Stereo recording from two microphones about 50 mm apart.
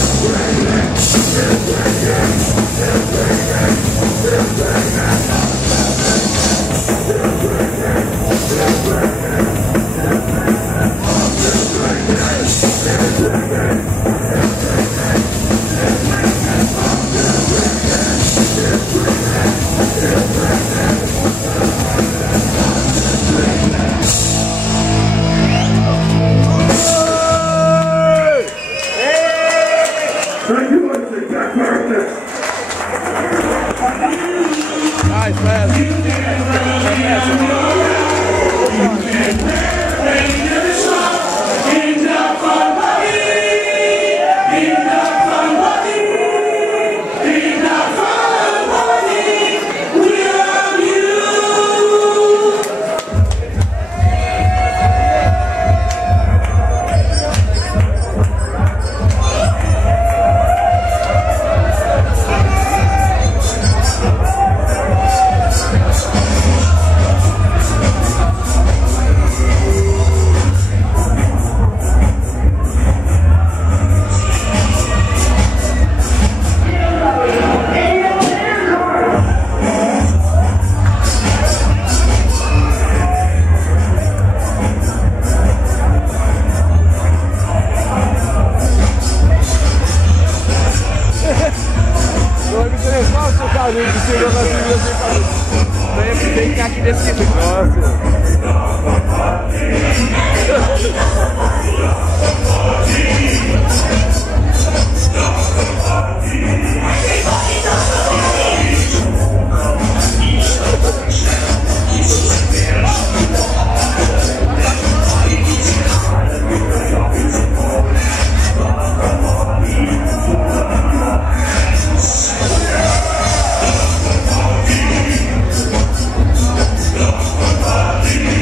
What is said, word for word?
Nice, man. Tem que ficar aqui desse negócio.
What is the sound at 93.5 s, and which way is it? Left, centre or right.
Music, centre.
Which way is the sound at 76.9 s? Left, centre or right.
Centre.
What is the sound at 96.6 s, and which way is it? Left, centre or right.
Music, centre.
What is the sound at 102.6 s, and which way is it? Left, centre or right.
Music, centre.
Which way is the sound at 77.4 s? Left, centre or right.
Centre.